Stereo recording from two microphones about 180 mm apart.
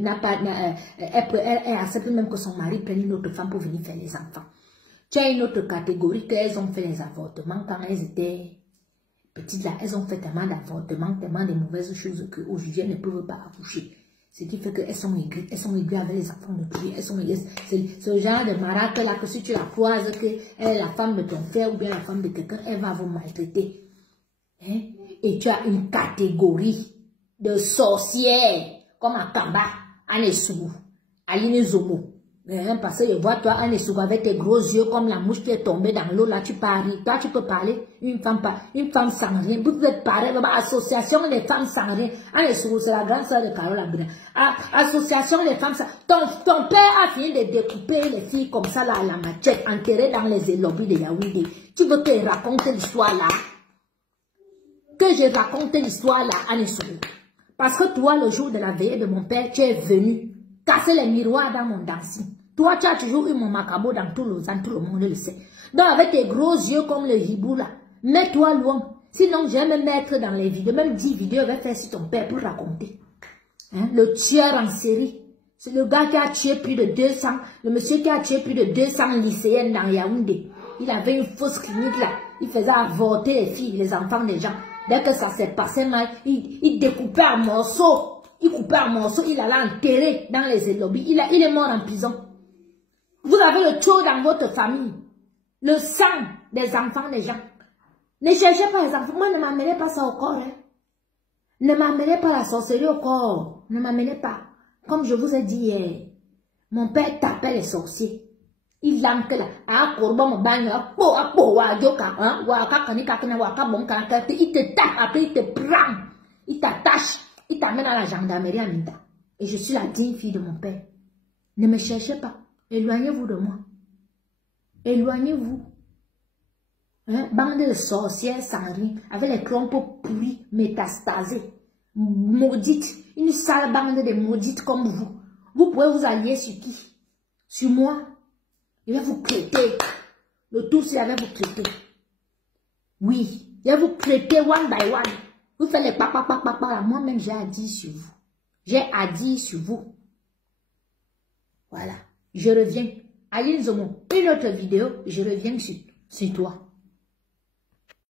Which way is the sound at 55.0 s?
25° right (ahead or behind).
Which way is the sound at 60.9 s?
20° right (ahead or behind).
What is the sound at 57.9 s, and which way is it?
Speech, 25° right (ahead or behind).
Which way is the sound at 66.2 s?
20° right (ahead or behind).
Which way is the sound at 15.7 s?
25° right (ahead or behind).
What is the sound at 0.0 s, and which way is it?
A woman's voice, 20° right (ahead or behind).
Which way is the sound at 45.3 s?
25° right (ahead or behind).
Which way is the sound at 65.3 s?
20° right (ahead or behind).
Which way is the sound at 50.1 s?
25° right (ahead or behind).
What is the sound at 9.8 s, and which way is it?
A woman's voice, 25° right (ahead or behind).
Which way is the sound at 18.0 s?
25° right (ahead or behind).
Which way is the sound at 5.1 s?
20° right (ahead or behind).